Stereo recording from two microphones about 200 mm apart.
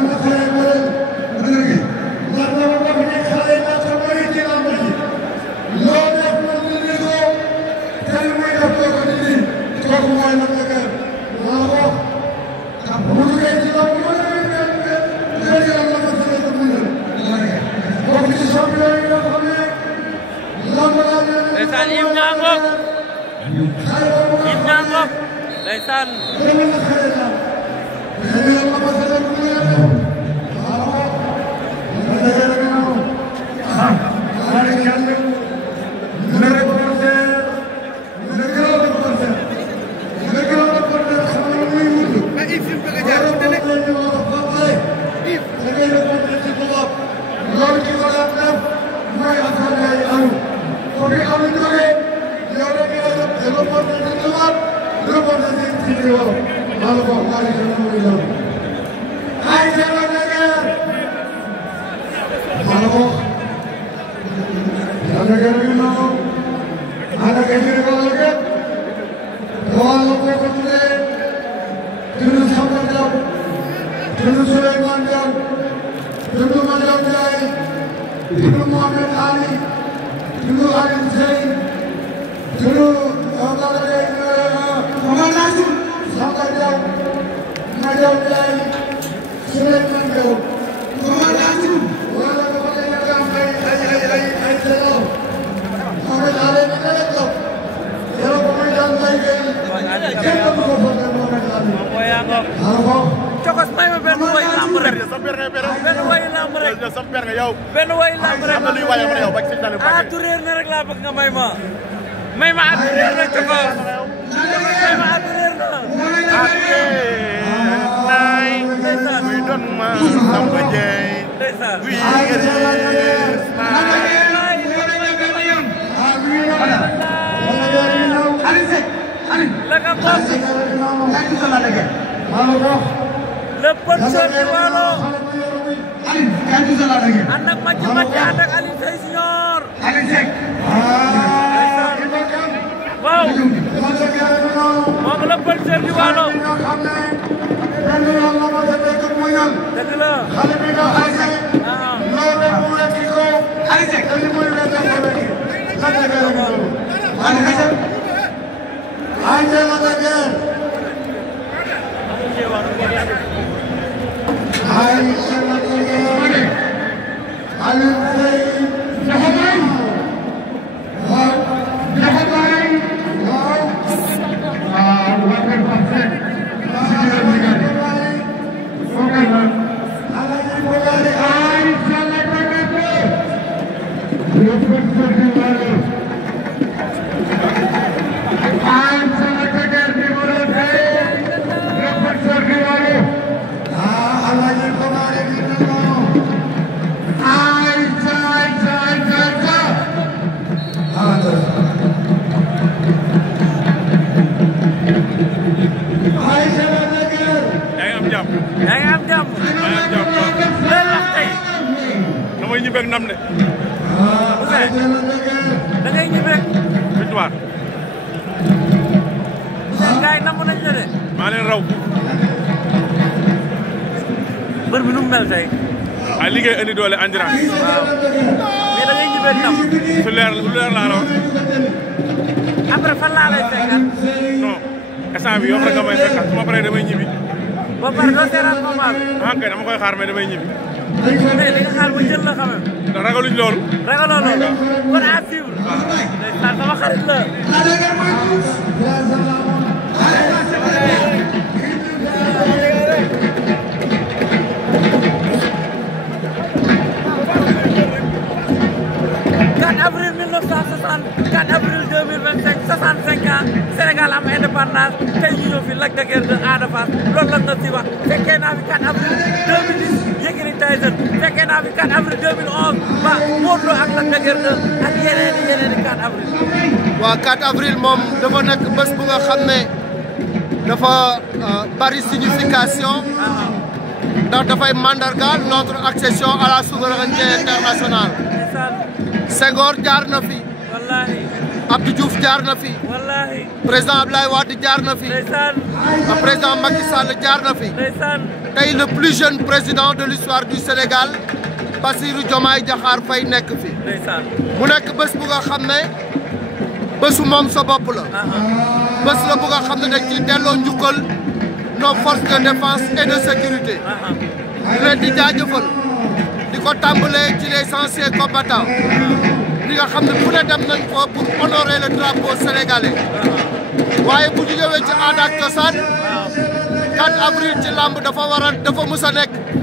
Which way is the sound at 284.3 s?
5° left (ahead or behind).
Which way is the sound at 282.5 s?
Centre (ahead or behind).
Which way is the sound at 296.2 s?
5° left (ahead or behind).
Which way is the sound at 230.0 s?
Centre (ahead or behind).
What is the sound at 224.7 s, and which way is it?
A man's voice, 15° left (ahead or behind).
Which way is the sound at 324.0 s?
5° left (ahead or behind).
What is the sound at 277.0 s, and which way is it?
Speech, centre (ahead or behind).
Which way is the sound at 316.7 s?
Centre (ahead or behind).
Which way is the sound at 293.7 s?
Centre (ahead or behind).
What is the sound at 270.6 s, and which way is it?
Speech, 15° right (ahead or behind).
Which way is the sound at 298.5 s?
Centre (ahead or behind).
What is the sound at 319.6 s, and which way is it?
Speech, 5° left (ahead or behind).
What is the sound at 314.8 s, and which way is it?
Speech, centre (ahead or behind).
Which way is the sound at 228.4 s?
5° right (ahead or behind).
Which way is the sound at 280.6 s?
5° right (ahead or behind).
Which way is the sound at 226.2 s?
5° left (ahead or behind).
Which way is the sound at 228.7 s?
15° left (ahead or behind).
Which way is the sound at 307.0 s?
Centre (ahead or behind).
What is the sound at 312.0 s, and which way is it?
Speech, centre (ahead or behind).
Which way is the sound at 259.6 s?
15° right (ahead or behind).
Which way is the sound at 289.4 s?
5° right (ahead or behind).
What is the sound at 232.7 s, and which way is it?
A man's voice, 15° left (ahead or behind).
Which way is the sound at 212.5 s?
5° left (ahead or behind).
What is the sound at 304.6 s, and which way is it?
Speech, 5° left (ahead or behind).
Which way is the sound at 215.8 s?
15° left (ahead or behind).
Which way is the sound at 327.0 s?
Centre (ahead or behind).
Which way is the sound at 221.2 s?
5° left (ahead or behind).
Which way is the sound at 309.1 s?
Centre (ahead or behind).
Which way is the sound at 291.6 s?
Centre (ahead or behind).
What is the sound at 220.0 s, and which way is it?
A man's voice, 15° left (ahead or behind).